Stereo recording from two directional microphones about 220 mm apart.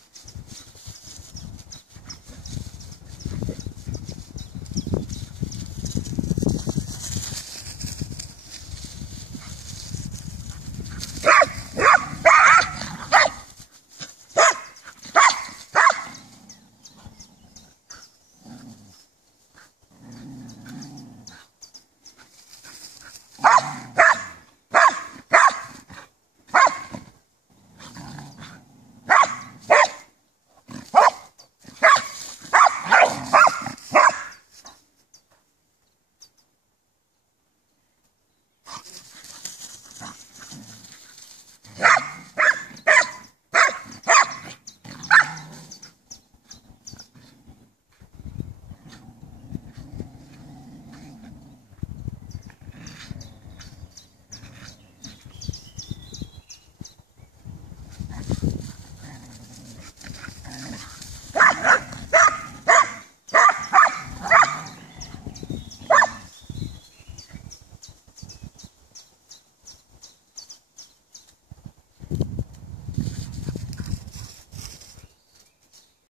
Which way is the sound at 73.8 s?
10° right (ahead or behind).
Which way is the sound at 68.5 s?
50° left (ahead or behind).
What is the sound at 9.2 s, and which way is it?
Horse, 5° left (ahead or behind).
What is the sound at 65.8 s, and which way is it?
Dog, 10° left (ahead or behind).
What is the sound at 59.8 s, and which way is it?
Dog, centre (ahead or behind).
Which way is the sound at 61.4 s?
15° left (ahead or behind).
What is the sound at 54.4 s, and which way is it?
Dog, centre (ahead or behind).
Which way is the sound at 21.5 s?
45° left (ahead or behind).